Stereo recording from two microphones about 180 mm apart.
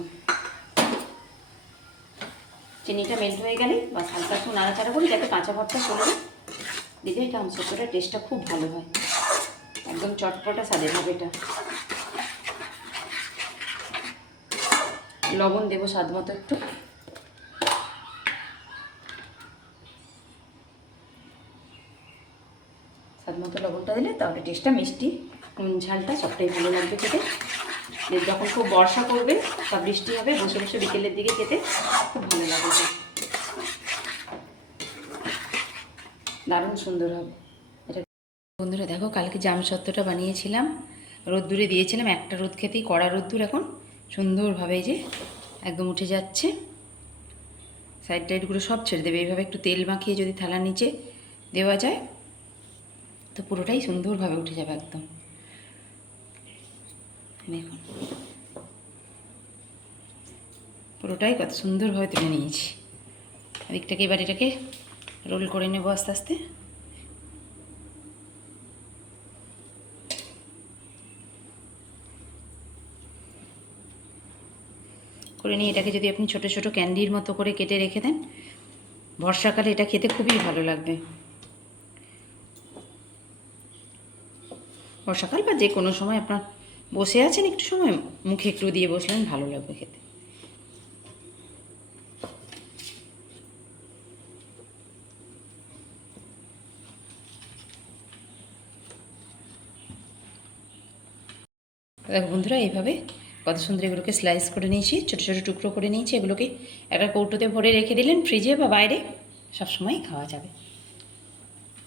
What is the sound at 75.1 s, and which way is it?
Speech, 50° left (ahead or behind).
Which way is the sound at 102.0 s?
50° left (ahead or behind).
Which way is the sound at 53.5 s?
55° left (ahead or behind).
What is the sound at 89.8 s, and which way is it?
Speech, 55° left (ahead or behind).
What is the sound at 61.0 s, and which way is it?
Speech, 50° left (ahead or behind).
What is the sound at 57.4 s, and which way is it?
Cricket, 60° left (ahead or behind).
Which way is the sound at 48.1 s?
60° left (ahead or behind).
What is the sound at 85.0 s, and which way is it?
Speech, 55° left (ahead or behind).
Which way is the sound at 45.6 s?
45° left (ahead or behind).